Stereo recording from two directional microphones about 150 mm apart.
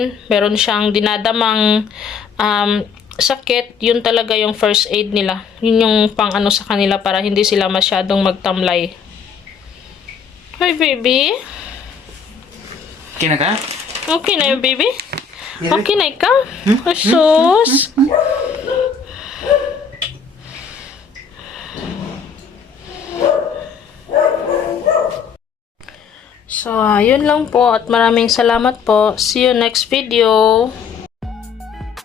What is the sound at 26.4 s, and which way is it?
Speech, 10° left (ahead or behind).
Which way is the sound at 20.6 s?
5° right (ahead or behind).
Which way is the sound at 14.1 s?
5° right (ahead or behind).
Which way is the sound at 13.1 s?
50° right (ahead or behind).